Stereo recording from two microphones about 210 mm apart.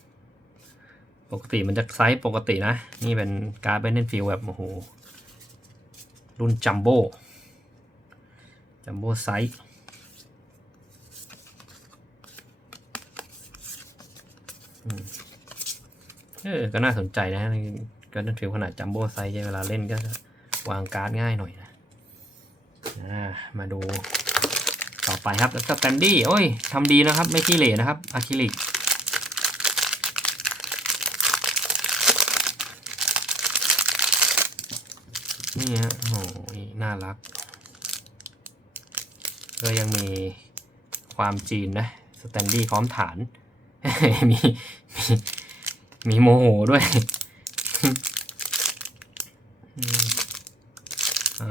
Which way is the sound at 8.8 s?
5° right (ahead or behind).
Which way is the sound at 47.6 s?
5° right (ahead or behind).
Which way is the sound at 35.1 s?
Centre (ahead or behind).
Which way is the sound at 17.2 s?
5° right (ahead or behind).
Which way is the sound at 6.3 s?
Centre (ahead or behind).